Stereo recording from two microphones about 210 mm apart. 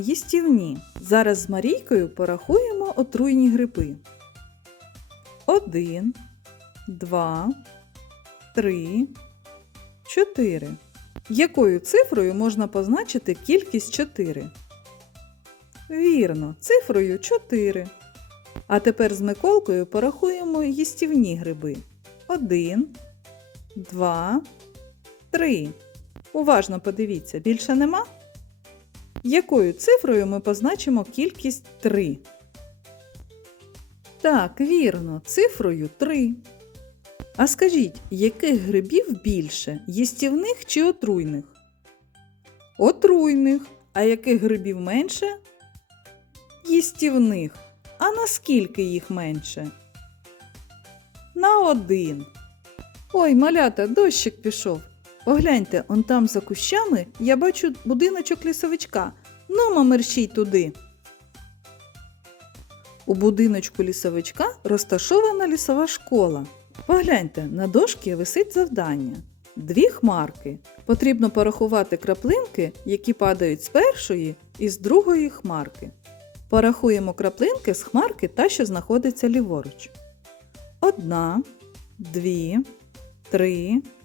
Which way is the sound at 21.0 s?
35° left (ahead or behind).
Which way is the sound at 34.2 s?
40° left (ahead or behind).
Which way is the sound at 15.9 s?
35° left (ahead or behind).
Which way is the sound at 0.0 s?
35° left (ahead or behind).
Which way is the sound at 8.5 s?
40° left (ahead or behind).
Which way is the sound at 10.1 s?
40° left (ahead or behind).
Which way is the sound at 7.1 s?
35° left (ahead or behind).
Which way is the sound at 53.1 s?
40° left (ahead or behind).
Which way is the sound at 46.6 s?
35° left (ahead or behind).